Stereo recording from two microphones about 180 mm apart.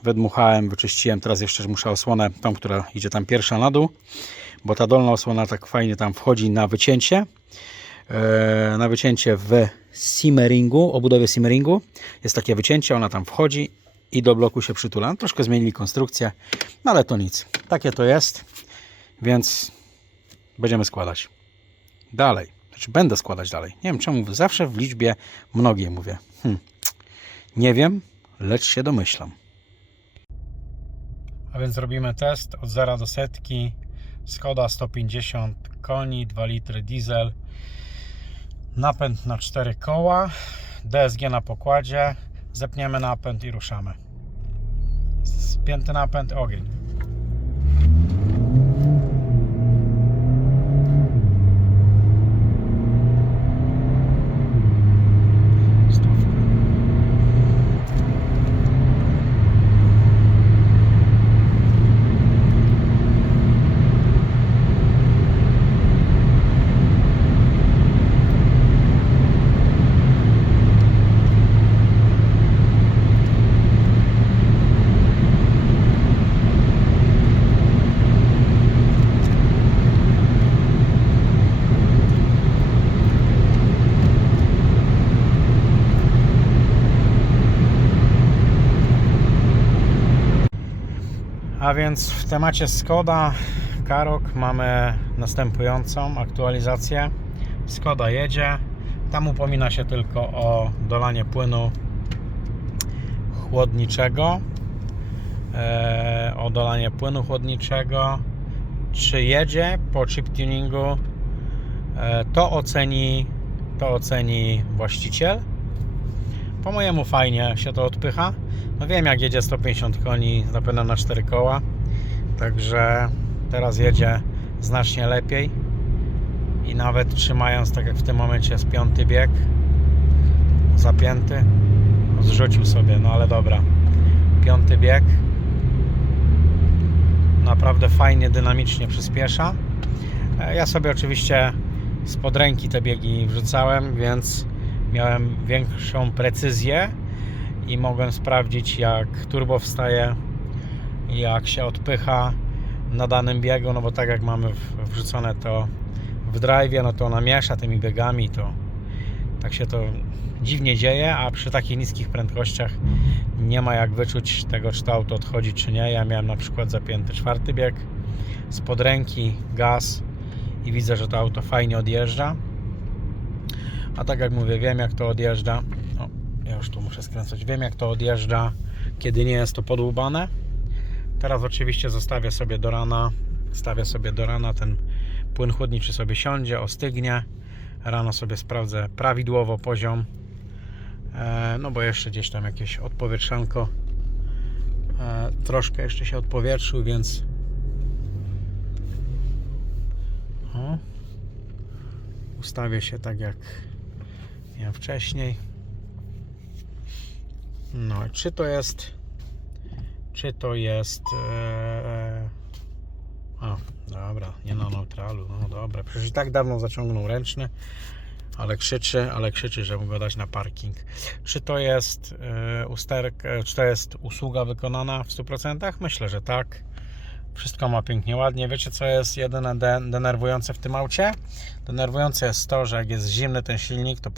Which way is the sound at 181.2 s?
10° left (ahead or behind).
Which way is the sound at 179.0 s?
25° left (ahead or behind).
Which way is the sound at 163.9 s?
20° left (ahead or behind).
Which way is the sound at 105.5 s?
15° left (ahead or behind).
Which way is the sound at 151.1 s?
25° left (ahead or behind).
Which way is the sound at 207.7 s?
Centre (ahead or behind).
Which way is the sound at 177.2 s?
30° left (ahead or behind).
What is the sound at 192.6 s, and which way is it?
Speech, centre (ahead or behind).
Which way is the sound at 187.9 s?
15° left (ahead or behind).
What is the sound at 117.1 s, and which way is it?
Speech, 25° left (ahead or behind).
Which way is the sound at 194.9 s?
25° left (ahead or behind).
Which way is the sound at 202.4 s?
20° left (ahead or behind).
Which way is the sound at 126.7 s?
15° left (ahead or behind).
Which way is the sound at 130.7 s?
15° left (ahead or behind).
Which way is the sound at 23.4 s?
10° left (ahead or behind).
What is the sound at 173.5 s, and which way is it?
Speech, 20° left (ahead or behind).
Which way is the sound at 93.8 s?
10° left (ahead or behind).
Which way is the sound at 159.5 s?
15° left (ahead or behind).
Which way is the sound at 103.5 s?
20° left (ahead or behind).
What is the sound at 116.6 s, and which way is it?
Speech, 20° left (ahead or behind).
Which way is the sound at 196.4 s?
30° left (ahead or behind).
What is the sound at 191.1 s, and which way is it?
Speech, centre (ahead or behind).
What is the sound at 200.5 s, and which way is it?
Vehicle, 25° left (ahead or behind).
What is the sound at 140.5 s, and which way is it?
Speech, 20° left (ahead or behind).